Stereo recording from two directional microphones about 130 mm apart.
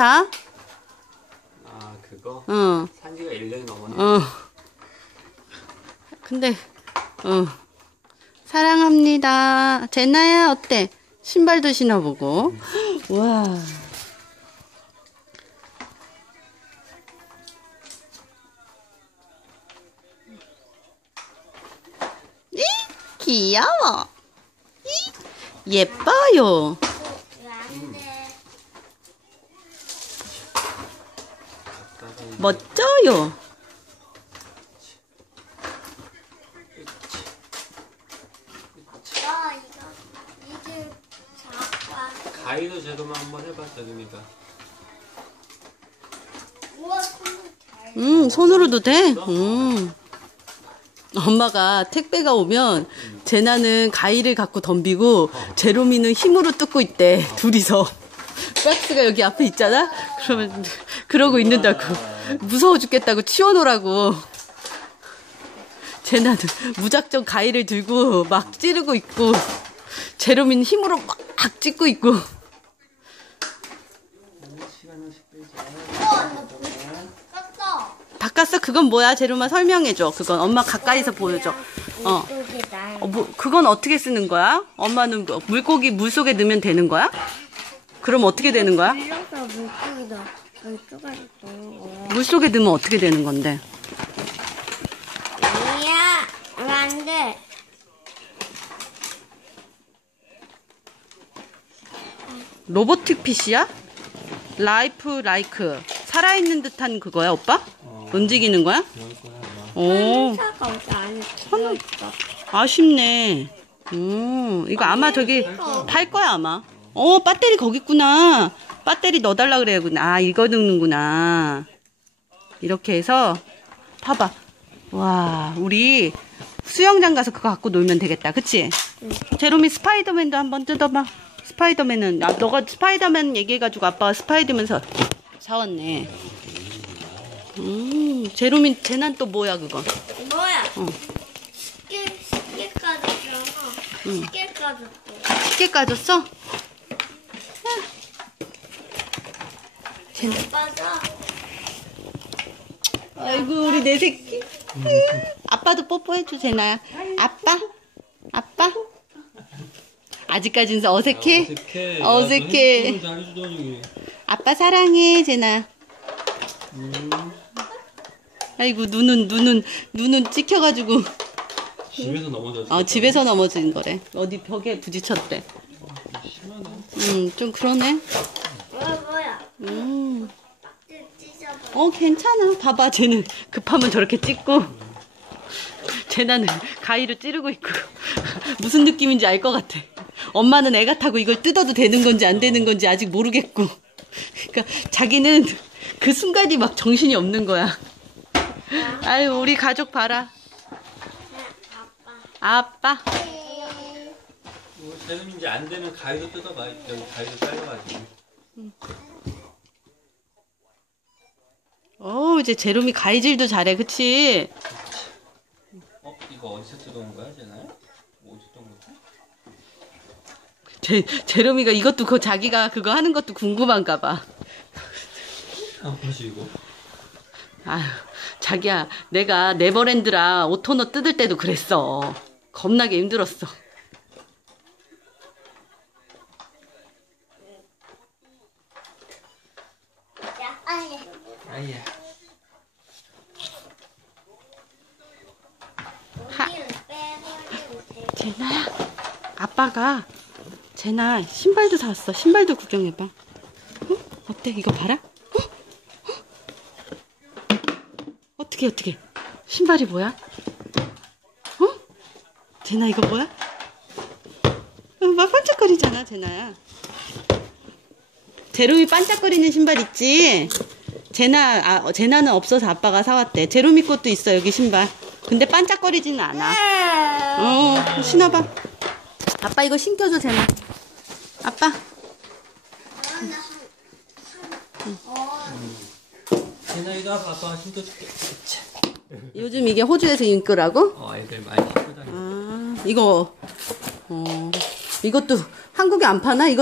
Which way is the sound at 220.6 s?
50° right (ahead or behind).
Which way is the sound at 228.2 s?
35° right (ahead or behind).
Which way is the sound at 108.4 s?
40° right (ahead or behind).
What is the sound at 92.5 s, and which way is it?
Speech, 25° right (ahead or behind).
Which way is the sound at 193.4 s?
85° right.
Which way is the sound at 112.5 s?
55° right (ahead or behind).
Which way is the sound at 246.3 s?
30° right (ahead or behind).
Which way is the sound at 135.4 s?
75° right (ahead or behind).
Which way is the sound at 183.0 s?
45° right (ahead or behind).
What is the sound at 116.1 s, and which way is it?
Speech, 50° right (ahead or behind).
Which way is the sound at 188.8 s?
45° right (ahead or behind).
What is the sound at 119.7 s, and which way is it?
Speech, 20° right (ahead or behind).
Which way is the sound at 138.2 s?
50° right (ahead or behind).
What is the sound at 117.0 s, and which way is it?
Speech, 85° right.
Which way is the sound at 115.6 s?
70° right (ahead or behind).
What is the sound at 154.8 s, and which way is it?
Speech, 70° right (ahead or behind).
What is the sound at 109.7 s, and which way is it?
Speech, 50° right (ahead or behind).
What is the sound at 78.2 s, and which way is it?
Speech, 5° right (ahead or behind).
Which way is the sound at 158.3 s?
75° right (ahead or behind).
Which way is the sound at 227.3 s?
35° right (ahead or behind).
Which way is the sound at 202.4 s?
40° right (ahead or behind).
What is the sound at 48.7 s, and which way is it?
Speech, 5° right (ahead or behind).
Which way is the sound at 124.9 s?
20° right (ahead or behind).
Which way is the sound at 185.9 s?
30° right (ahead or behind).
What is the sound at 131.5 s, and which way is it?
Speech, 20° right (ahead or behind).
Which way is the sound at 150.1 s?
90° right.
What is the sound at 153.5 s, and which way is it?
Speech, 70° right (ahead or behind).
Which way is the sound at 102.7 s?
25° right (ahead or behind).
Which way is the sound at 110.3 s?
75° right (ahead or behind).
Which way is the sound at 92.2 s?
10° right (ahead or behind).